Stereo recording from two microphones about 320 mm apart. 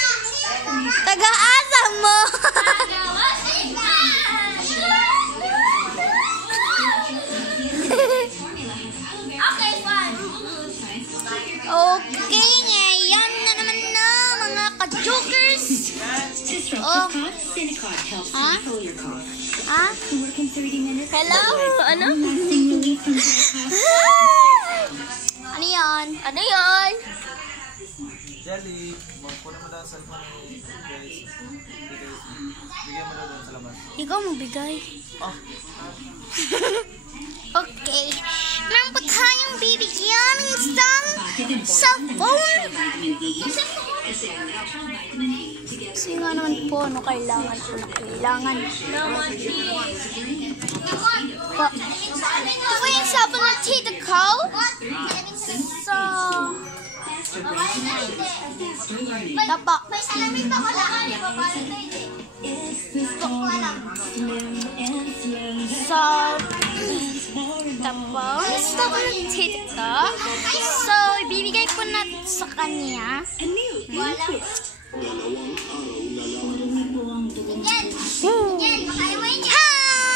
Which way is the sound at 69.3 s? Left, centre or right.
Centre.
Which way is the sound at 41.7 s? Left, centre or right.
Centre.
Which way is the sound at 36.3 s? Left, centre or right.
Centre.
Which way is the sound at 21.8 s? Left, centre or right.
Left.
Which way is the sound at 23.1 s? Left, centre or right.
Centre.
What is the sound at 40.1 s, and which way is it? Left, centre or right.
Child singing, centre.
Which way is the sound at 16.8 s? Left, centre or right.
Centre.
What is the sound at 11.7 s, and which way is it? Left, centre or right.
Child singing, centre.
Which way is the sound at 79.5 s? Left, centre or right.
Centre.